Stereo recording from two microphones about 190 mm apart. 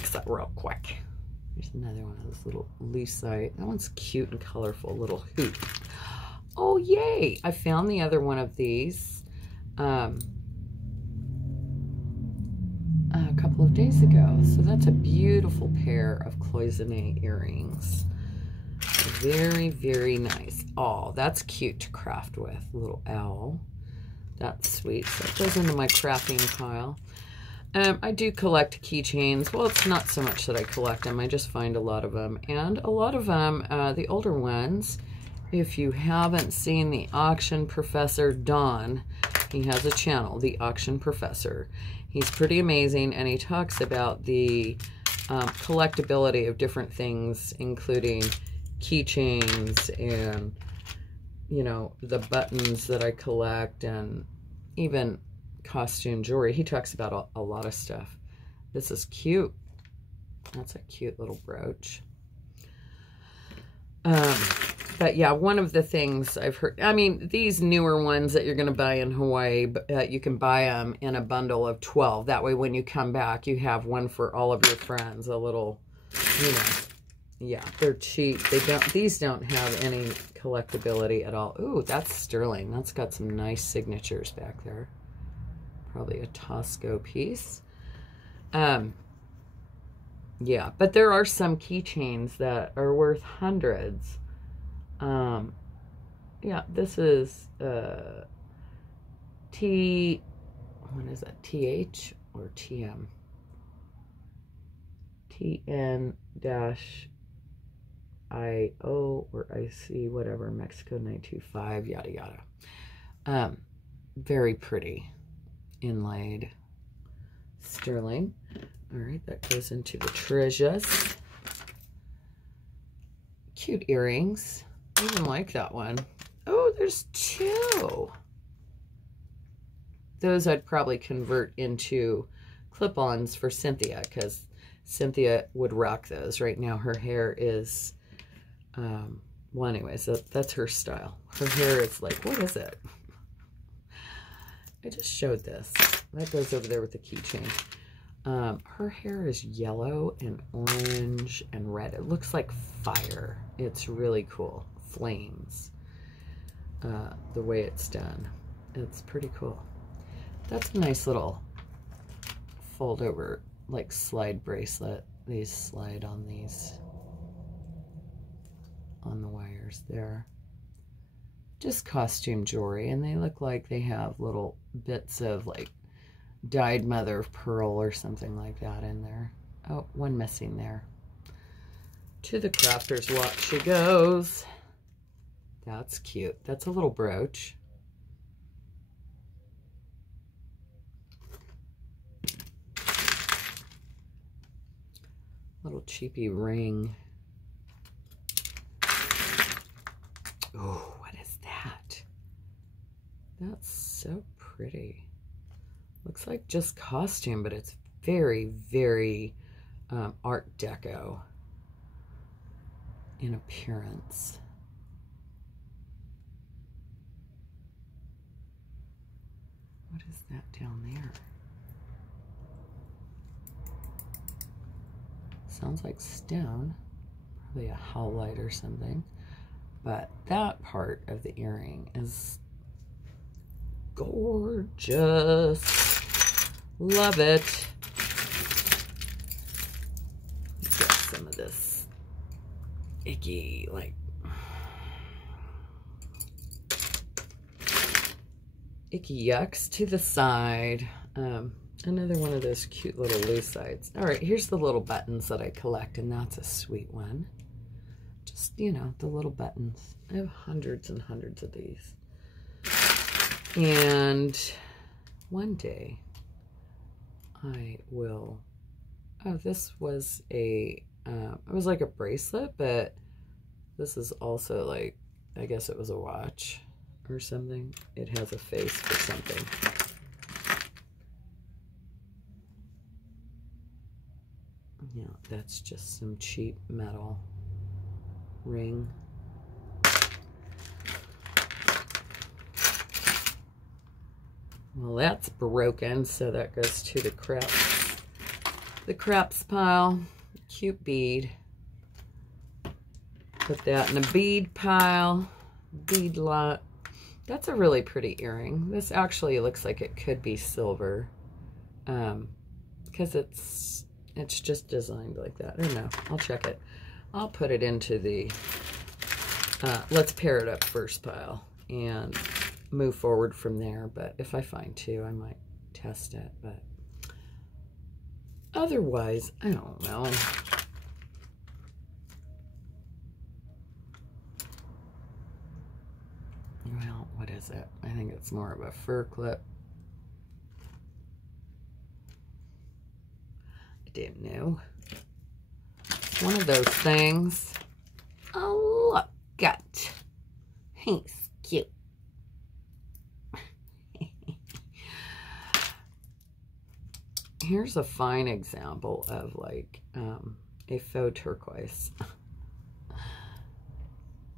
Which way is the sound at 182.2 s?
5° right (ahead or behind).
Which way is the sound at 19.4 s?
Centre (ahead or behind).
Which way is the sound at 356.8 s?
Centre (ahead or behind).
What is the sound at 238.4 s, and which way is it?
Coin, centre (ahead or behind).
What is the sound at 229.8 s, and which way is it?
Speech, centre (ahead or behind).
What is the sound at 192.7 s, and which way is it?
Coin, centre (ahead or behind).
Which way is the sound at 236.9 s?
Centre (ahead or behind).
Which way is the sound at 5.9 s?
5° right (ahead or behind).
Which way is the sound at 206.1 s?
5° right (ahead or behind).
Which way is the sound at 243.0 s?
Centre (ahead or behind).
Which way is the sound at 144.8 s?
10° right (ahead or behind).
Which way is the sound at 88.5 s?
5° left (ahead or behind).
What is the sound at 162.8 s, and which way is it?
Speech, 5° right (ahead or behind).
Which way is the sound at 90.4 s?
Centre (ahead or behind).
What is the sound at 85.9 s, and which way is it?
Speech, centre (ahead or behind).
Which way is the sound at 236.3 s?
15° left (ahead or behind).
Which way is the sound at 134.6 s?
Centre (ahead or behind).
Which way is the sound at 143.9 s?
5° right (ahead or behind).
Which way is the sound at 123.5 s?
5° right (ahead or behind).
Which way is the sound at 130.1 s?
5° right (ahead or behind).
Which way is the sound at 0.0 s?
Centre (ahead or behind).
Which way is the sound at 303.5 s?
5° right (ahead or behind).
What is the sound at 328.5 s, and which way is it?
Speech, centre (ahead or behind).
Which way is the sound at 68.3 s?
Centre (ahead or behind).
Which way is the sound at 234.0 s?
Centre (ahead or behind).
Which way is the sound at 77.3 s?
10° right (ahead or behind).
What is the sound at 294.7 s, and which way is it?
Speech, centre (ahead or behind).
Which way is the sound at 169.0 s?
Centre (ahead or behind).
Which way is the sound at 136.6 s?
Centre (ahead or behind).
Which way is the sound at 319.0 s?
5° left (ahead or behind).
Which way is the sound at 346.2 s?
10° left (ahead or behind).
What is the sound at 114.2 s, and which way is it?
Speech, centre (ahead or behind).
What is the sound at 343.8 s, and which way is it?
Speech, 5° left (ahead or behind).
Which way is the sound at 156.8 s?
5° right (ahead or behind).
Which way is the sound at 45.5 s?
Centre (ahead or behind).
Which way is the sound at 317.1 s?
10° left (ahead or behind).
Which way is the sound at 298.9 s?
5° right (ahead or behind).